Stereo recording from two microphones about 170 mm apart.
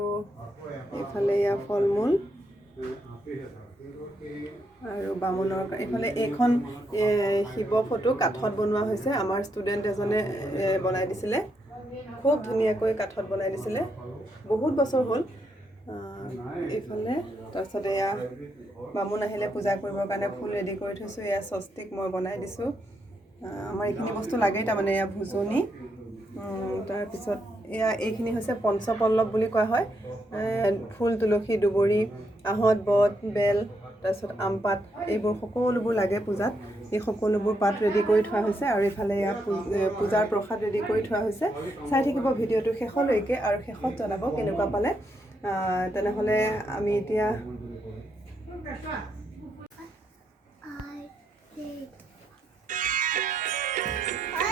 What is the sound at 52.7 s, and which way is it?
Music, 50° right (ahead or behind).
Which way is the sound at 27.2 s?
10° left (ahead or behind).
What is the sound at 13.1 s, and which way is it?
Speech, 20° left (ahead or behind).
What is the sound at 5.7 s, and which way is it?
Speech, 15° left (ahead or behind).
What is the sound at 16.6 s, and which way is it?
Speech, 25° left (ahead or behind).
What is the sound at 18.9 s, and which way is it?
Speech, 15° left (ahead or behind).